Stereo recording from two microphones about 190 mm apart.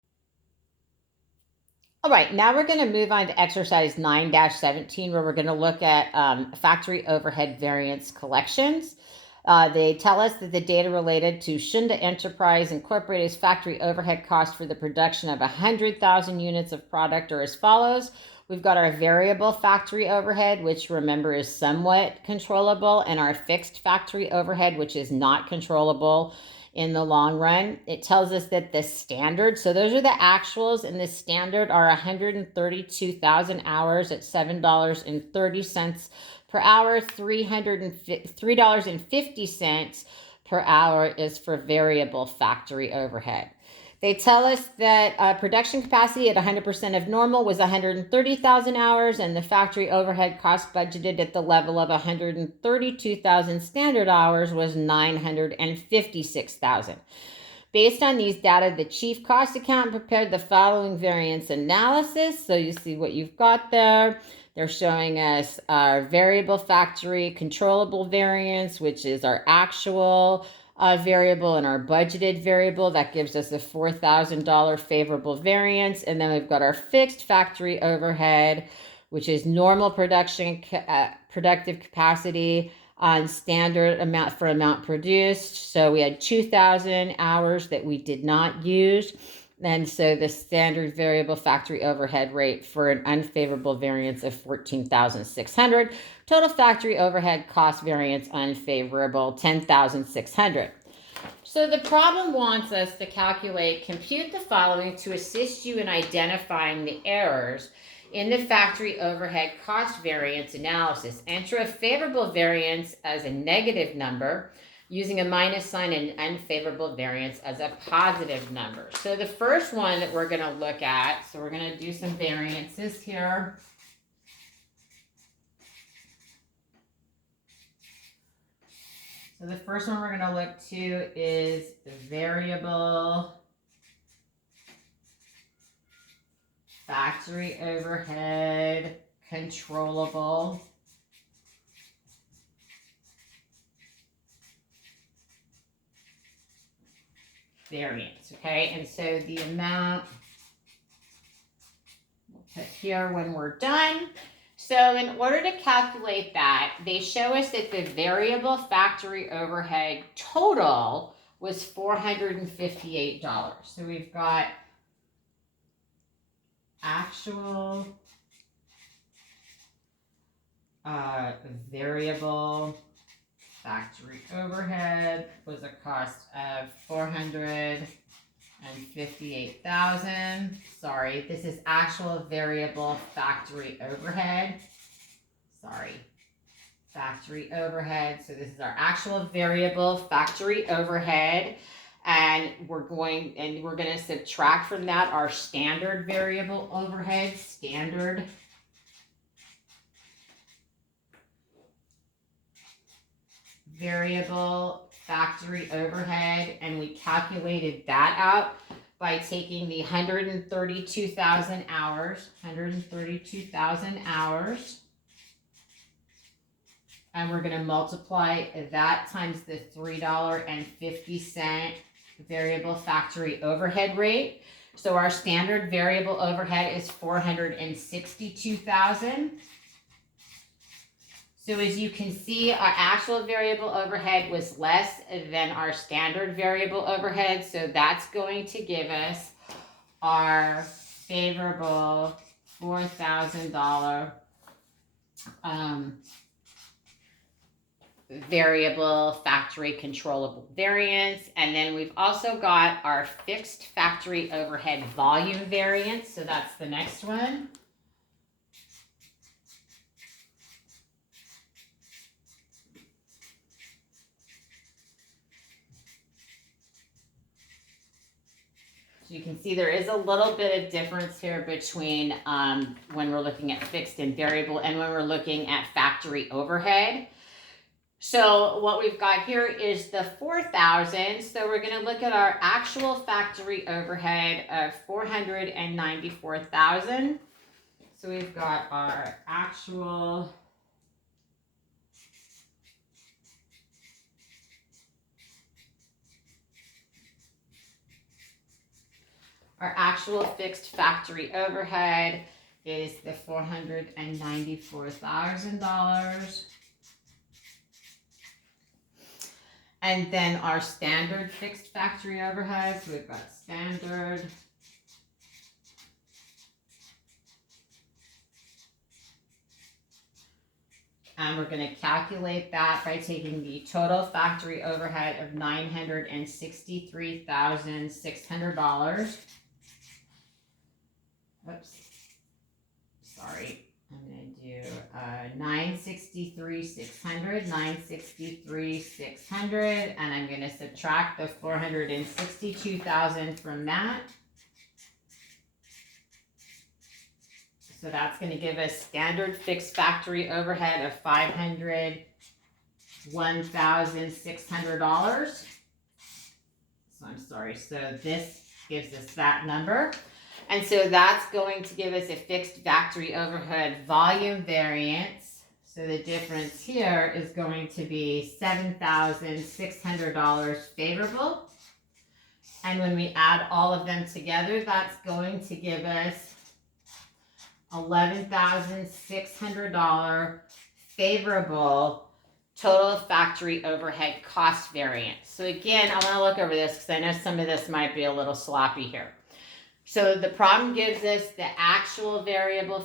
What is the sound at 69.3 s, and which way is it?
Speech, 30° right (ahead or behind).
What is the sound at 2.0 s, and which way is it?
A woman's voice, 20° right (ahead or behind).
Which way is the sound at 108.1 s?
5° right (ahead or behind).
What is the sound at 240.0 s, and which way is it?
Speech, 5° right (ahead or behind).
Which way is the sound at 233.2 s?
5° right (ahead or behind).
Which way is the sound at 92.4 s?
30° right (ahead or behind).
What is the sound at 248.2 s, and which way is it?
Speech, 5° right (ahead or behind).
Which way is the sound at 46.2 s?
25° right (ahead or behind).